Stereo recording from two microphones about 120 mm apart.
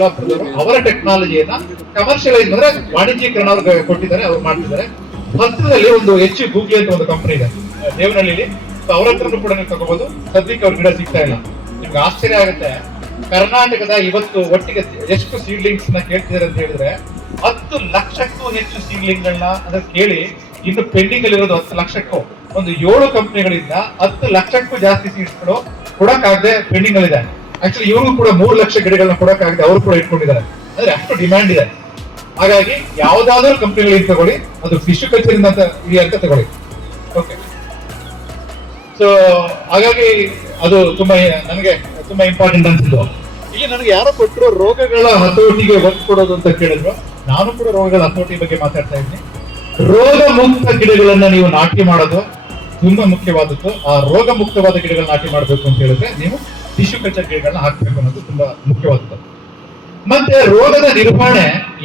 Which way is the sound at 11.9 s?
60° left (ahead or behind).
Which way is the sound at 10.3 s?
50° left (ahead or behind).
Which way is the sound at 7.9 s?
60° left (ahead or behind).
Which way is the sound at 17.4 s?
55° left (ahead or behind).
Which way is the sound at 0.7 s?
55° left (ahead or behind).